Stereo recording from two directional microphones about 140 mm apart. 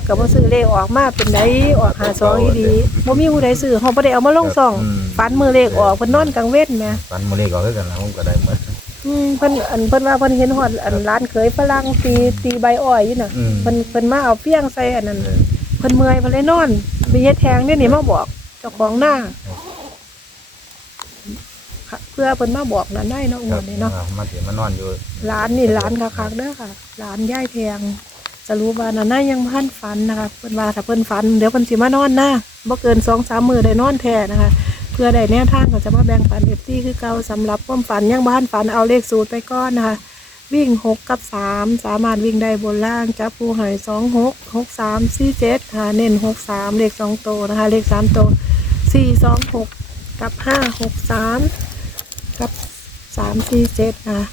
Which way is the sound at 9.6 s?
15° right (ahead or behind).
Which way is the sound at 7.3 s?
20° right (ahead or behind).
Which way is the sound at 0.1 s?
5° left (ahead or behind).